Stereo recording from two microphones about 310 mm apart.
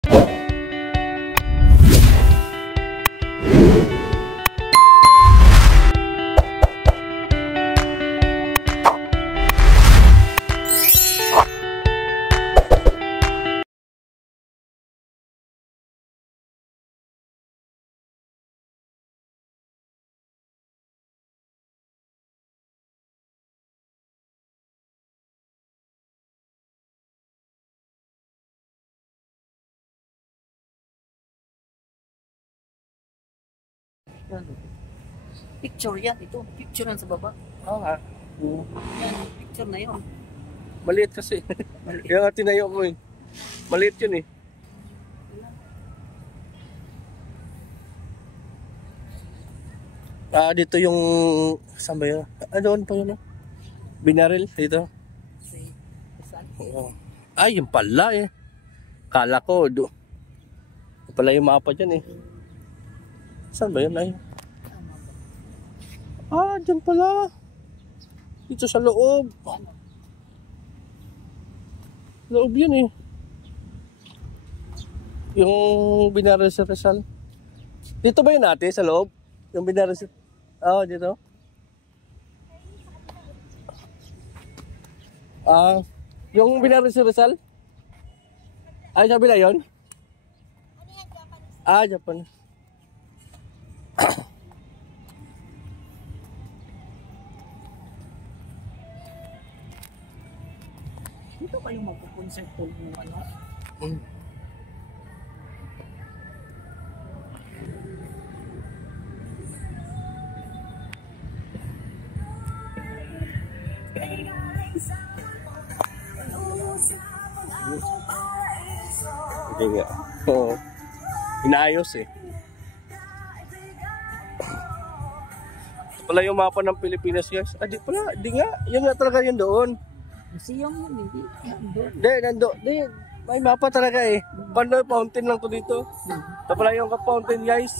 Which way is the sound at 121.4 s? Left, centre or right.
Centre.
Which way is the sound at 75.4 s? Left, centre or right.
Left.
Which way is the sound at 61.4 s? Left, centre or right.
Left.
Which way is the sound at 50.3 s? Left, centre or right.
Centre.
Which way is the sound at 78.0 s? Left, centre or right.
Left.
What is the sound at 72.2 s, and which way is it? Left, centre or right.
Speech, centre.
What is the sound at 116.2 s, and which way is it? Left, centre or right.
Music, left.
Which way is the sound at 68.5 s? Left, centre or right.
Centre.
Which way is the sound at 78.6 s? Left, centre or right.
Centre.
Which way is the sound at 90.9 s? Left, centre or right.
Centre.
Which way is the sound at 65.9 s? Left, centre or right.
Centre.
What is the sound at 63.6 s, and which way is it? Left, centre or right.
Speech, centre.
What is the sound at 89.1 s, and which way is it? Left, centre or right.
Speech, left.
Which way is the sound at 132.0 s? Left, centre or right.
Centre.